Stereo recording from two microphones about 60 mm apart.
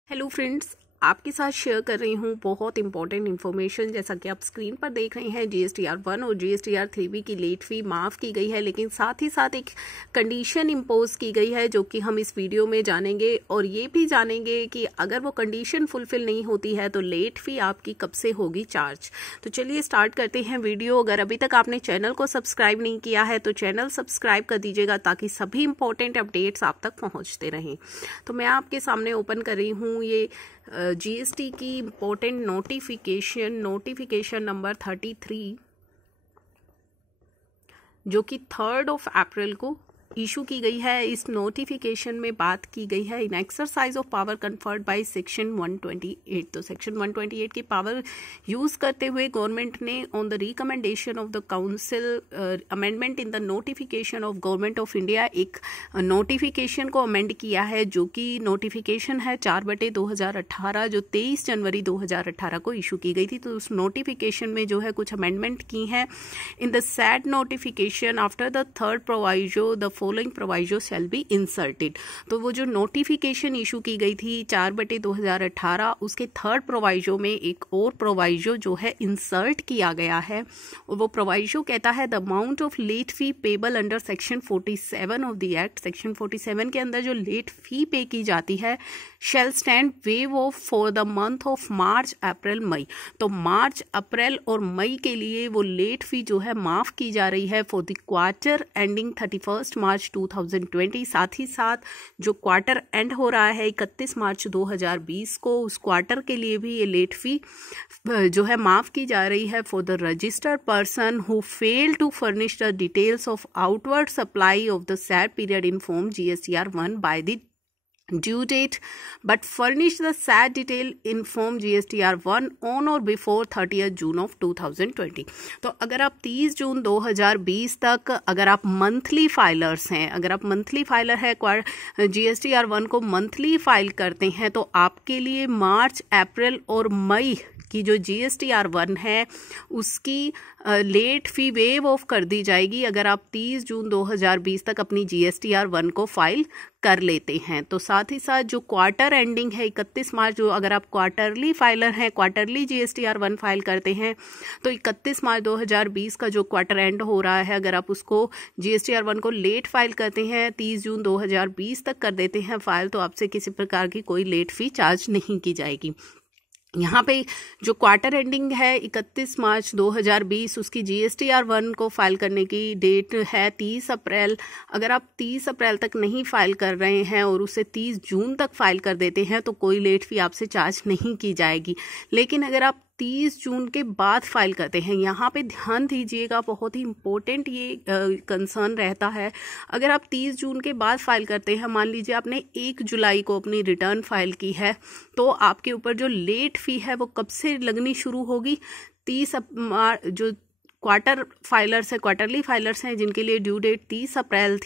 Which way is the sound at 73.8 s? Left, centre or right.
Right.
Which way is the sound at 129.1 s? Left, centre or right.
Right.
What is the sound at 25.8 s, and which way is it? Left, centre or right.
Speech, right.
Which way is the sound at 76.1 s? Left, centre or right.
Right.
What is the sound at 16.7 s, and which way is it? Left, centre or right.
A woman's voice, right.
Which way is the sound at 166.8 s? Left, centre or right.
Right.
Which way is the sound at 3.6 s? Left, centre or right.
Right.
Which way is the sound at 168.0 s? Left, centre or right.
Right.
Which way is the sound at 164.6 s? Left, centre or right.
Right.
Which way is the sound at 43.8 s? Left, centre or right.
Right.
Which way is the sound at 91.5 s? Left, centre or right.
Right.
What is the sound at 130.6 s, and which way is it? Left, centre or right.
Speech, right.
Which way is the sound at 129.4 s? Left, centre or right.
Right.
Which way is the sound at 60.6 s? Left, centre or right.
Right.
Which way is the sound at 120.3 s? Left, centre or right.
Right.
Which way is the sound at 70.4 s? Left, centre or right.
Right.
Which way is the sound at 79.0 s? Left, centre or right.
Right.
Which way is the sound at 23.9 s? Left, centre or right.
Right.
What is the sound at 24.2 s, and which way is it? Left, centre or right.
Speech, right.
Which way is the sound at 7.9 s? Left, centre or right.
Right.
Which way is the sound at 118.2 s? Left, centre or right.
Right.